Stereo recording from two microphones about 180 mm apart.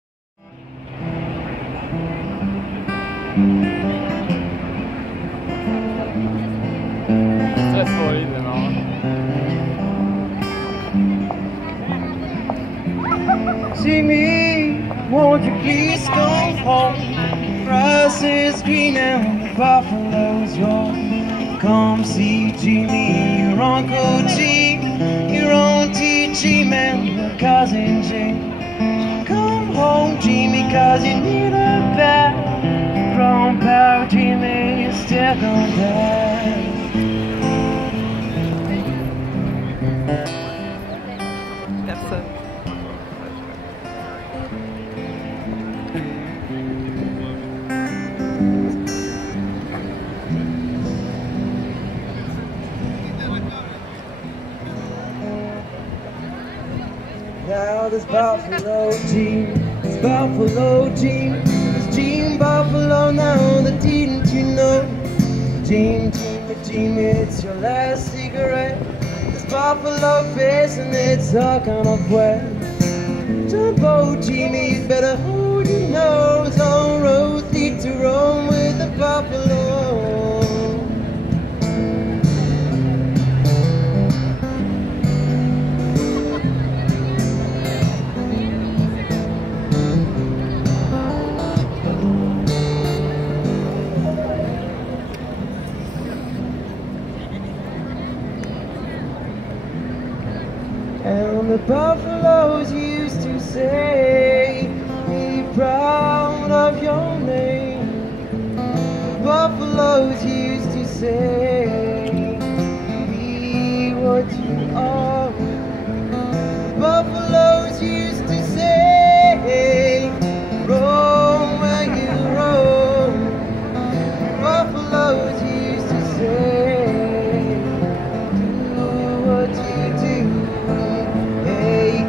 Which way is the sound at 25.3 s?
Centre (ahead or behind).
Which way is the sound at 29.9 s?
20° left (ahead or behind).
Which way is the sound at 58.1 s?
45° left (ahead or behind).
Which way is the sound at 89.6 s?
5° left (ahead or behind).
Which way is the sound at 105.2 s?
5° left (ahead or behind).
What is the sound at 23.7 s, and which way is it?
Music, 20° left (ahead or behind).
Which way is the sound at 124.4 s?
Centre (ahead or behind).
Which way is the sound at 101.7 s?
5° left (ahead or behind).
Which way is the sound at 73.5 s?
5° left (ahead or behind).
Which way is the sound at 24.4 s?
Centre (ahead or behind).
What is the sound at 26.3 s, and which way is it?
Music, centre (ahead or behind).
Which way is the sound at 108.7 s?
5° left (ahead or behind).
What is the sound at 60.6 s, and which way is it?
Music, 5° left (ahead or behind).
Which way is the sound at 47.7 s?
5° left (ahead or behind).